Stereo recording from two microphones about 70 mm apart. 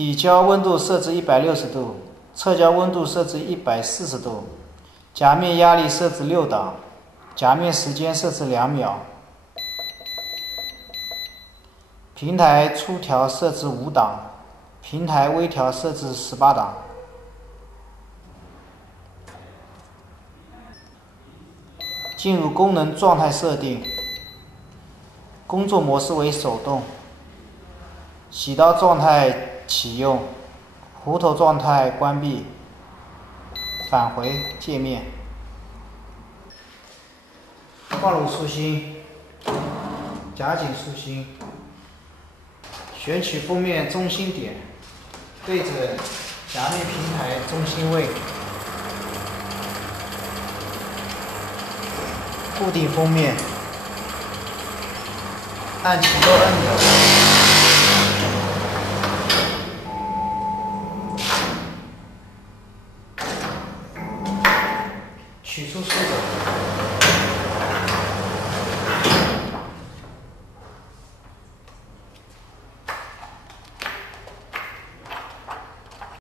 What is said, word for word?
底胶温度设置一百六十度，侧胶温度设置一百四十度，夹面压力设置六档，夹面时间设置两秒，平台初调设置五档，平台微调设置十八档。进入功能状态设定，工作模式为手动，洗刀状态启用，壶头状态关闭，返回界面。放入塑芯，夹紧塑芯，选取封面中心点，对准夹面平台中心位，固定封面，按启动按钮，取出梳子，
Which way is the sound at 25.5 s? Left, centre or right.
Right.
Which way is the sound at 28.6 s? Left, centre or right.
Centre.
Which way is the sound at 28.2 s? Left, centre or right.
Centre.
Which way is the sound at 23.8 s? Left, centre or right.
Centre.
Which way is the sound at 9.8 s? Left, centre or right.
Centre.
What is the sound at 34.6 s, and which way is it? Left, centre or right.
A man's voice, centre.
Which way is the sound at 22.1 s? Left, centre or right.
Centre.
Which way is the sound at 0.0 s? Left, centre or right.
Centre.